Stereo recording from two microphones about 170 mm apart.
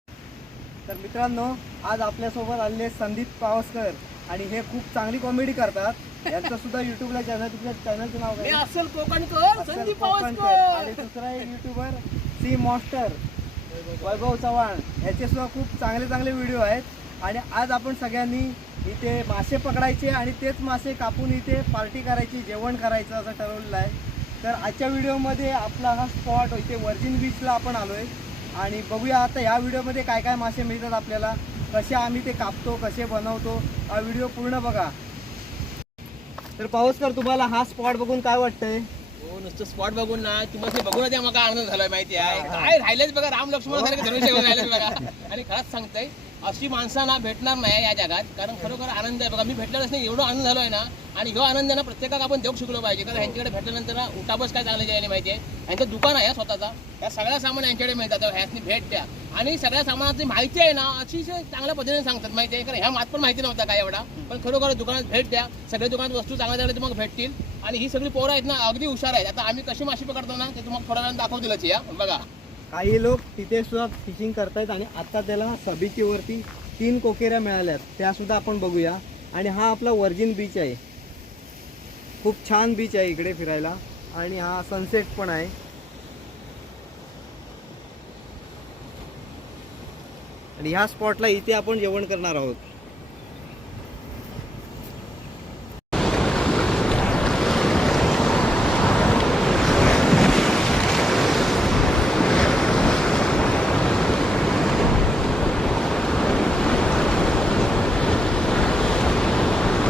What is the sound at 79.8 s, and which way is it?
Speech, 55° left (ahead or behind).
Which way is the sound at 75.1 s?
45° left (ahead or behind).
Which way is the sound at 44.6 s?
25° right (ahead or behind).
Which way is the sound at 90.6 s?
20° right (ahead or behind).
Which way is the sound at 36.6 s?
Centre (ahead or behind).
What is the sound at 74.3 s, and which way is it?
Speech, 20° left (ahead or behind).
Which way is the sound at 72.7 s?
15° left (ahead or behind).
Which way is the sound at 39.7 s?
20° right (ahead or behind).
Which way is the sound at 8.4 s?
15° right (ahead or behind).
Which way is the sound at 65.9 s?
20° right (ahead or behind).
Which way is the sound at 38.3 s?
15° left (ahead or behind).